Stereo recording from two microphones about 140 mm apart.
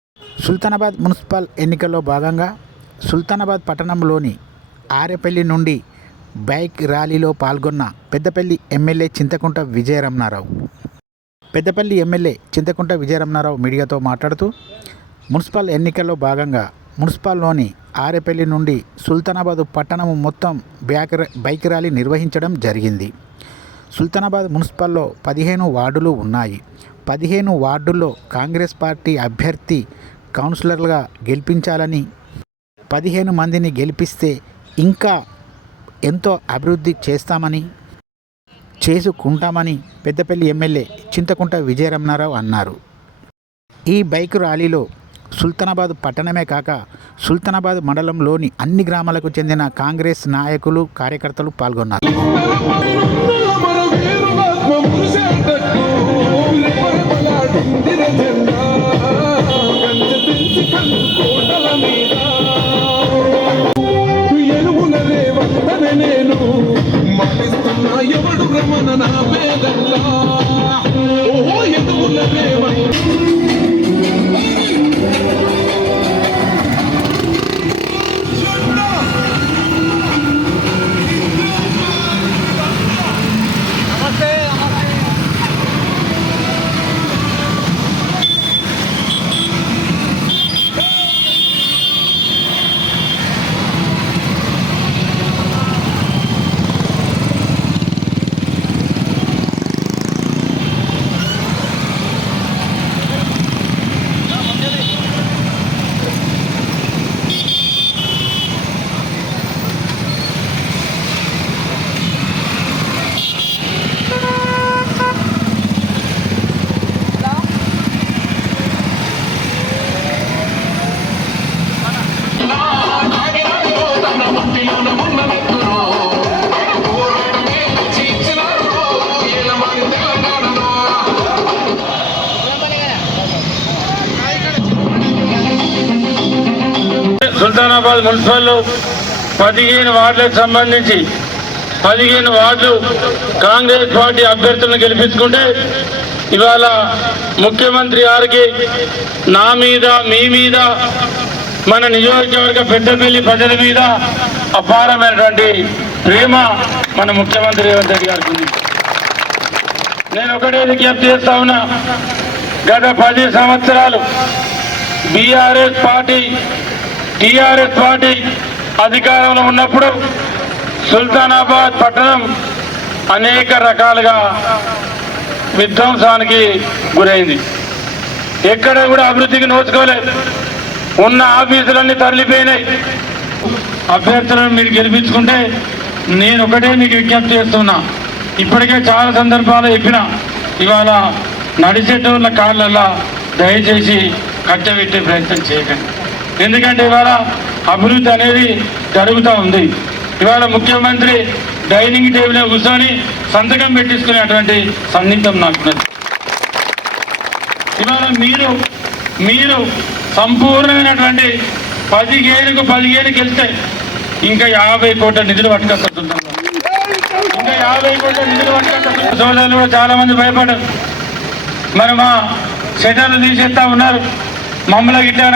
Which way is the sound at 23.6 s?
65° right (ahead or behind).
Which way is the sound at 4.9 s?
80° right.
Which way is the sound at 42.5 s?
70° right (ahead or behind).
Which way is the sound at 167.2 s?
5° right (ahead or behind).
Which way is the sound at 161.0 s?
Centre (ahead or behind).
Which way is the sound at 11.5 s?
65° right (ahead or behind).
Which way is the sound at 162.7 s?
10° right (ahead or behind).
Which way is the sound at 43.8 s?
90° right.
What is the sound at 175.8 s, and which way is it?
A man's voice, 5° right (ahead or behind).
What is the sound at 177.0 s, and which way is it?
Speech, 20° left (ahead or behind).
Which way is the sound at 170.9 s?
5° right (ahead or behind).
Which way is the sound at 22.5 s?
70° right (ahead or behind).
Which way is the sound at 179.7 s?
Centre (ahead or behind).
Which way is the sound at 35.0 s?
70° right (ahead or behind).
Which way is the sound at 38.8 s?
65° right (ahead or behind).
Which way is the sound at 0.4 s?
70° right (ahead or behind).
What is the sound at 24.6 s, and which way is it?
Speech, 65° right (ahead or behind).